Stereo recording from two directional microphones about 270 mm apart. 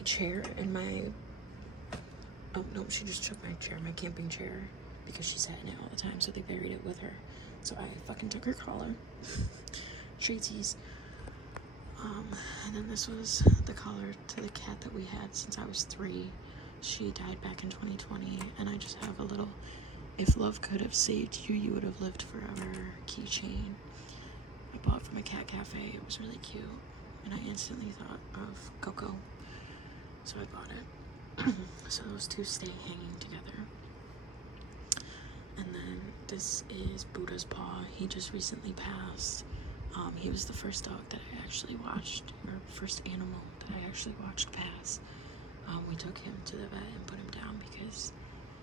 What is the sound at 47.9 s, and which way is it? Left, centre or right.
Speech, right.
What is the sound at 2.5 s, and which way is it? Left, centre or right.
Speech, centre.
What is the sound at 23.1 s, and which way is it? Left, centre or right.
Speech, centre.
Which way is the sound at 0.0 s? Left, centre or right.
Centre.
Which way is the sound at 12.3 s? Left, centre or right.
Centre.